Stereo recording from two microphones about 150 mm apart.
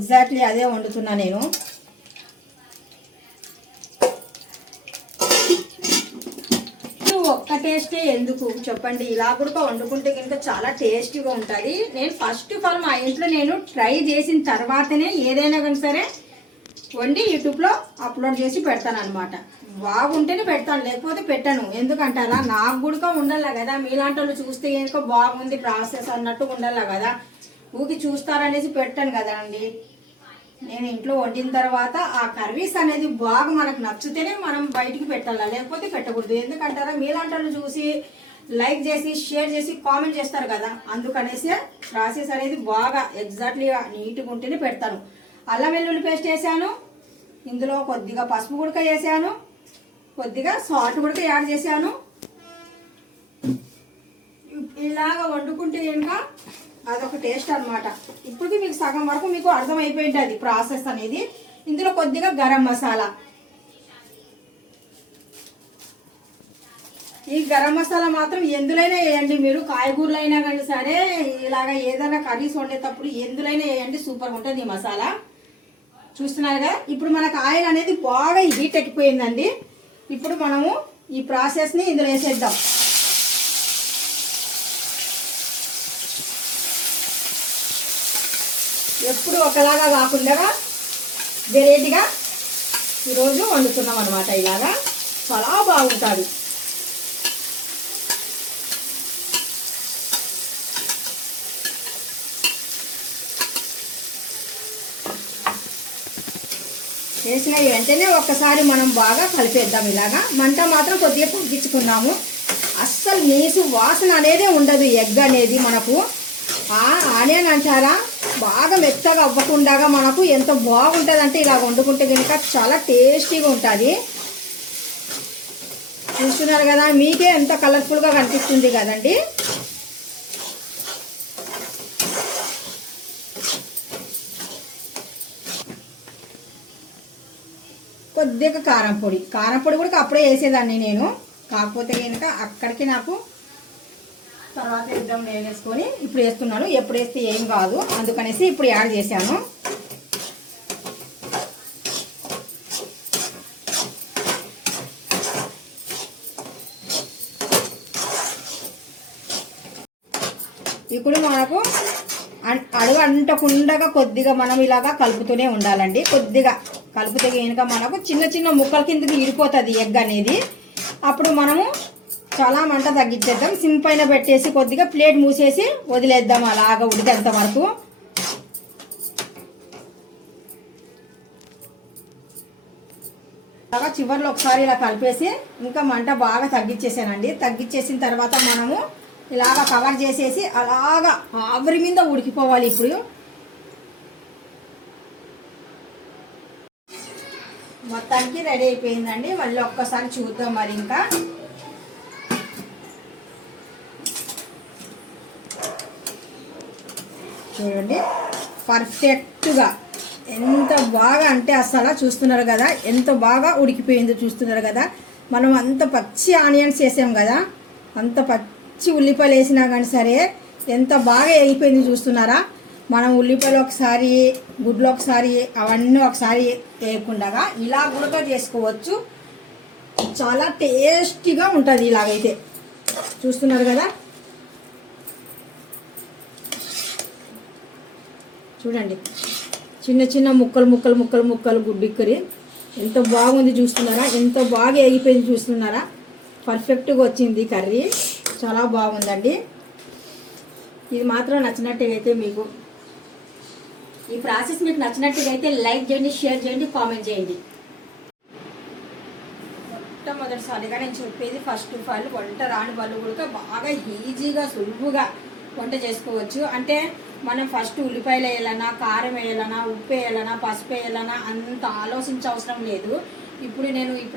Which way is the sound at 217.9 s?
75° left (ahead or behind).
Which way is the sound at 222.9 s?
75° left (ahead or behind).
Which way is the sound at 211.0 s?
75° left (ahead or behind).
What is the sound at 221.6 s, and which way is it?
A woman's voice, 85° left.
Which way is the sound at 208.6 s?
75° left (ahead or behind).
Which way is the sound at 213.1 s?
70° left (ahead or behind).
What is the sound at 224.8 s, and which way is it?
A woman's voice, 70° left (ahead or behind).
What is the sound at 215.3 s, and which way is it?
A woman's voice, 70° left (ahead or behind).